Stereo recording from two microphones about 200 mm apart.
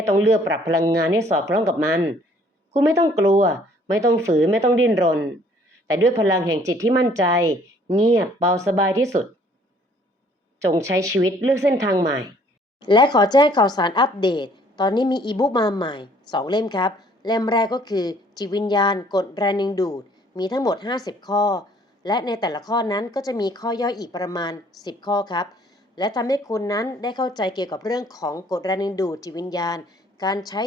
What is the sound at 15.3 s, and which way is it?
Speech, 20° left (ahead or behind).